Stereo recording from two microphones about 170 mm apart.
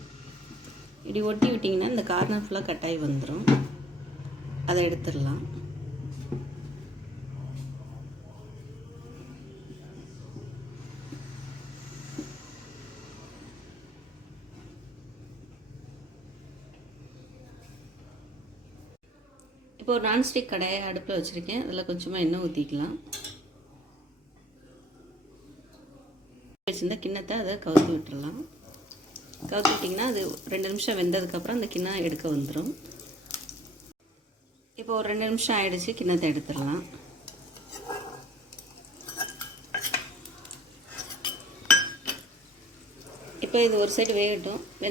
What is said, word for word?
இப்படி ஒட்டி விட்டிங்கன்னா இந்த கார்னர் ஃபுல்லாக கட்டாயி வந்துடும். அதை எடுத்துடலாம். இப்போ ஒரு நான்ஸ்டிக் கடாயை அடுப்பில் வச்சுருக்கேன். அதில் கொஞ்சமாக எண்ணெய் ஊற்றிக்கலாம். வச்சுருந்த கிண்ணத்தை அதை கவுத்தி விட்டுடலாம். கவுத்தி விட்டிங்கன்னா அது ரெண்டு நிமிஷம் வெந்ததுக்கப்புறம் அந்த கிண்ணம் எடுக்க வந்துடும். இப்போ ஒரு ரெண்டு நிமிஷம் ஆகிடுச்சு, கிண்ணத்தை எடுத்துடலாம். இப்போ இது ஒரு சைடு வேகட்டும்.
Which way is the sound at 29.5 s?
40° right (ahead or behind).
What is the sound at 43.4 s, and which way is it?
A woman's voice, 45° right (ahead or behind).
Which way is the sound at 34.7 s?
45° right (ahead or behind).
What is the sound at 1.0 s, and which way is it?
A woman's voice, 35° right (ahead or behind).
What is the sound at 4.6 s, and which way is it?
Speech, 35° right (ahead or behind).